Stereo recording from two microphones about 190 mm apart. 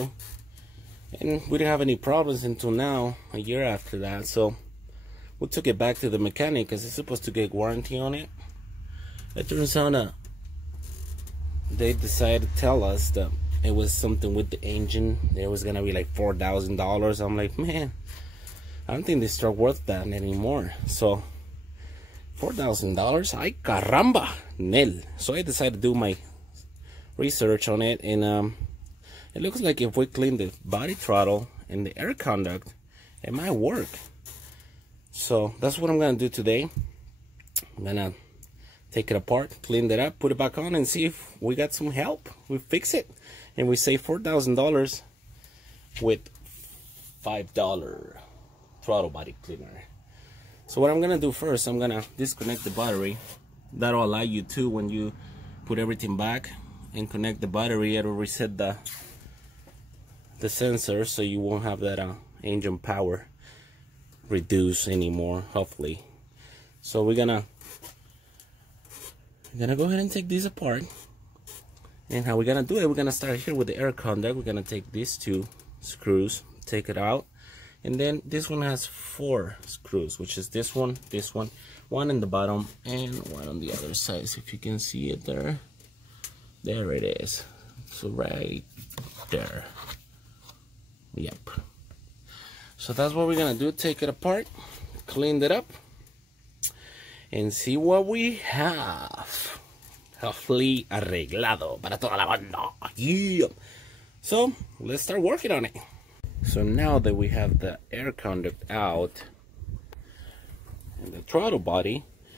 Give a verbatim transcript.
and we didn't have any problems until now, a year after that. So we took it back to the mechanic because it's supposed to get warranty on it. It turns out uh, they decided to tell us that it was something with the engine. It was gonna be like four thousand dollars. I'm like, man, I don't think they start worth that anymore. So four thousand dollars, ay caramba, nel. So I decided to do my research on it, and um, it looks like if we clean the body throttle and the air conduct, it might work. So that's what I'm gonna do today. I'm gonna take it apart, clean it up, put it back on, and see if we got some help. We fix it, and we save four thousand dollars with five dollar throttle body cleaner. So what I'm gonna do first, I'm gonna disconnect the battery. That'll allow you to, when you put everything back and connect the battery, it'll reset the the sensor, so you won't have that uh, engine power reduce anymore, hopefully. So we're gonna we're gonna go ahead and take these apart. And how we're gonna do it, we're gonna start here with the air conduct. We're gonna take these two screws, take it out, and then this one has four screws, which is this one, this one, one in the bottom, and one on the other side. So if you can see it there, there it is. So right there. Yep. So that's what we're gonna do. Take it apart, clean it up, and see what we have. Hopefully arreglado para toda la banda. Yeah. So let's start working on it. So now that we have the air conduct out and the throttle body,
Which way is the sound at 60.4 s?
30° right (ahead or behind).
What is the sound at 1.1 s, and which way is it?
Speech, 10° right (ahead or behind).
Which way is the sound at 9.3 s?
30° right (ahead or behind).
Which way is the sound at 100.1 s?
Centre (ahead or behind).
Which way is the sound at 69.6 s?
35° right (ahead or behind).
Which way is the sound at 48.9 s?
5° right (ahead or behind).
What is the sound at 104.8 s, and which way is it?
Speech, 5° right (ahead or behind).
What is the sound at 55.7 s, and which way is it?
Speech, 10° right (ahead or behind).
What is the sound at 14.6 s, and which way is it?
Speech, 20° right (ahead or behind).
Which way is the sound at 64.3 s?
20° right (ahead or behind).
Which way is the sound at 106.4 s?
10° left (ahead or behind).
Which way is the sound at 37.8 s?
10° right (ahead or behind).